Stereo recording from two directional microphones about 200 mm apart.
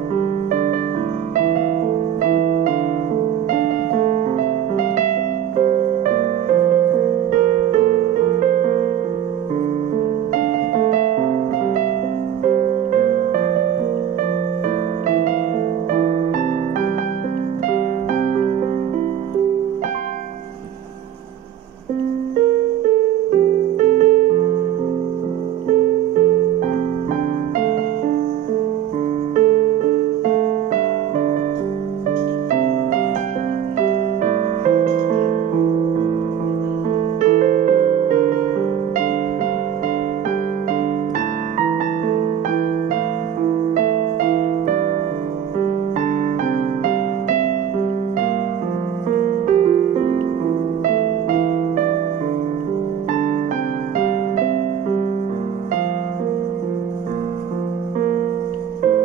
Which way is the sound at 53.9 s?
40° right (ahead or behind).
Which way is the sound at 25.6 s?
40° right (ahead or behind).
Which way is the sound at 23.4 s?
40° right (ahead or behind).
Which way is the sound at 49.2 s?
40° right (ahead or behind).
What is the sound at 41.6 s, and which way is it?
Music, 40° right (ahead or behind).